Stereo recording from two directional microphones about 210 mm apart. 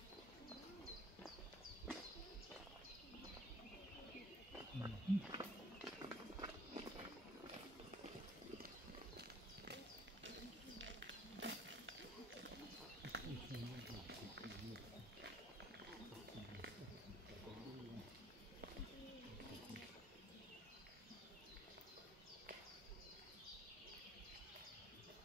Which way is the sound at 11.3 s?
65° right (ahead or behind).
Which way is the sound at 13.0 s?
55° right (ahead or behind).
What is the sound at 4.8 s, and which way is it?
Speech, 20° right (ahead or behind).